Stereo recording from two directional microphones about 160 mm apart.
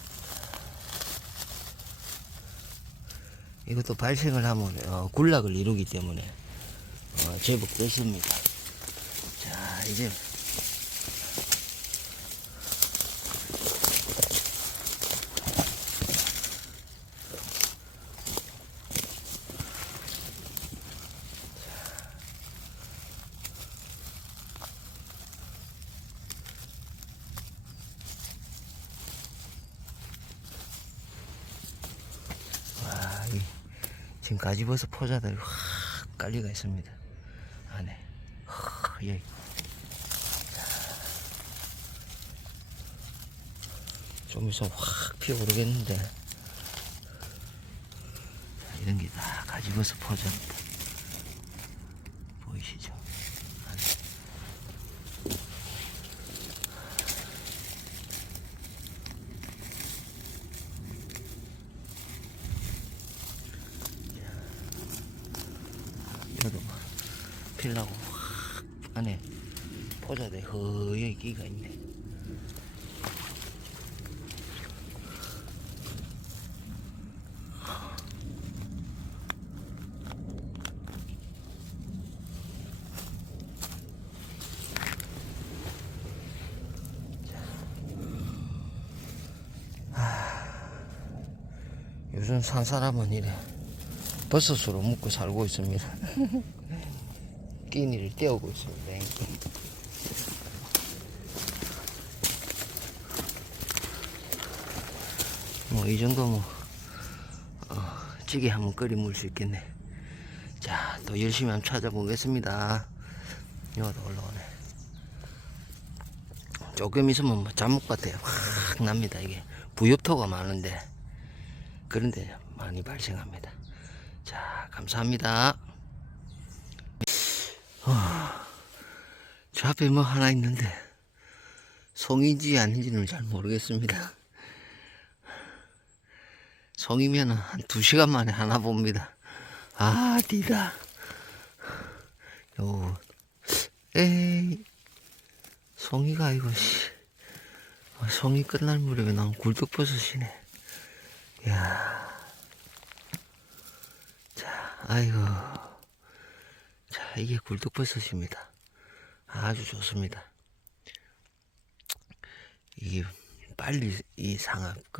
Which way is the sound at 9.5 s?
20° right (ahead or behind).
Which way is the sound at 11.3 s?
20° right (ahead or behind).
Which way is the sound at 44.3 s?
35° right (ahead or behind).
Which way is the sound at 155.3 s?
20° right (ahead or behind).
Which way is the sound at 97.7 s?
55° right (ahead or behind).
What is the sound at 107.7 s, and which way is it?
Speech, centre (ahead or behind).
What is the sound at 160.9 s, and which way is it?
Whispering, 5° right (ahead or behind).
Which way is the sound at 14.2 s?
35° right (ahead or behind).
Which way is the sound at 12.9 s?
30° right (ahead or behind).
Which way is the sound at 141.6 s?
15° right (ahead or behind).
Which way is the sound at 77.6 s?
15° right (ahead or behind).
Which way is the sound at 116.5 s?
15° right (ahead or behind).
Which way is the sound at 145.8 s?
20° right (ahead or behind).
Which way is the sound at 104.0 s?
25° right (ahead or behind).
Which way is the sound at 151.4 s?
15° right (ahead or behind).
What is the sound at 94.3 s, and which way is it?
Speech, 30° right (ahead or behind).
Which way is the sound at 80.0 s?
25° right (ahead or behind).